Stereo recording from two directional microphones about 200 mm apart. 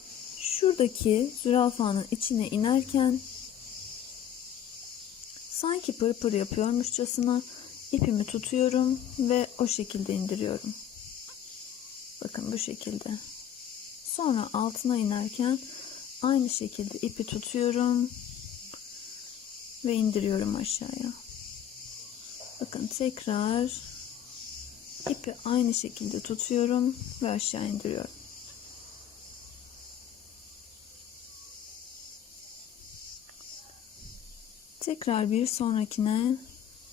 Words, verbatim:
Şuradaki zürafanın içine inerken sanki pırpır yapıyormuşçasına ipimi tutuyorum ve o şekilde indiriyorum. Bakın bu şekilde. Sonra altına inerken aynı şekilde ipi tutuyorum ve indiriyorum aşağıya. Bakın tekrar ipi aynı şekilde tutuyorum ve aşağı indiriyorum. Tekrar bir sonrakine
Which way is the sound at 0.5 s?
30° left (ahead or behind).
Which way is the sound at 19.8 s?
30° left (ahead or behind).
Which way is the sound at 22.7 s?
30° left (ahead or behind).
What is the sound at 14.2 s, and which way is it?
Speech, 30° left (ahead or behind).